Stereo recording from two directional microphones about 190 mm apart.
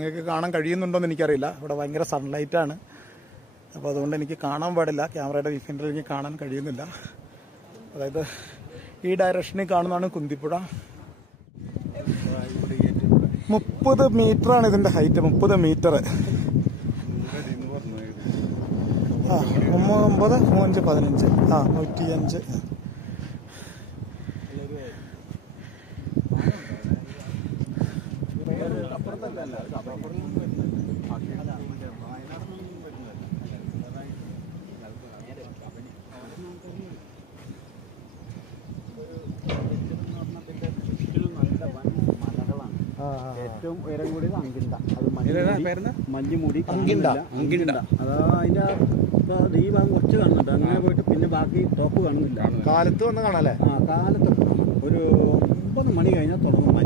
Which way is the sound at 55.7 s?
60° left (ahead or behind).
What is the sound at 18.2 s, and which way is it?
Vehicle, 20° right (ahead or behind).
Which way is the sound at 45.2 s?
55° right (ahead or behind).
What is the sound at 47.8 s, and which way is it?
Speech, 65° left (ahead or behind).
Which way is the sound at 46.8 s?
35° left (ahead or behind).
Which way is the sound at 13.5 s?
15° right (ahead or behind).